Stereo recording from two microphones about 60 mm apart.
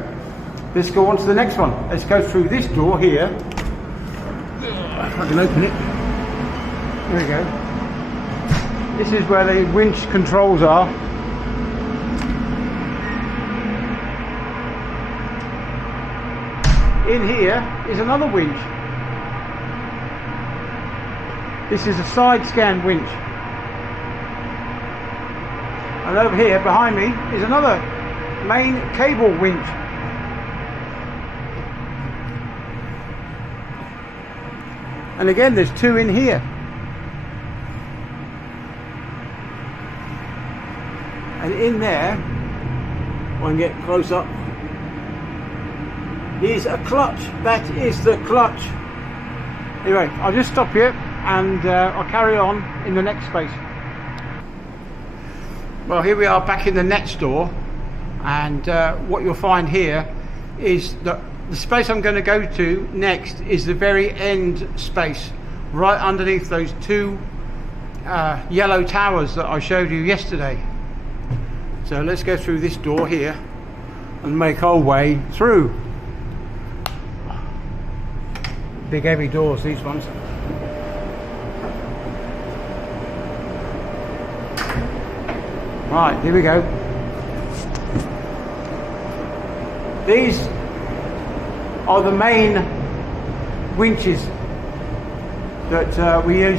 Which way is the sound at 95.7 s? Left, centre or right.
Left.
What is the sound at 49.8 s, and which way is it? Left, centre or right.
A man's voice, left.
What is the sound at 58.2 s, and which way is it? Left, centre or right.
A man's voice, centre.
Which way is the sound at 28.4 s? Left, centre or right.
Left.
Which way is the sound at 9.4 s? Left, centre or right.
Left.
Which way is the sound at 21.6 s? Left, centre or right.
Left.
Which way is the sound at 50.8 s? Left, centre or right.
Left.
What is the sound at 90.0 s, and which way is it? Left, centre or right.
A man's voice, left.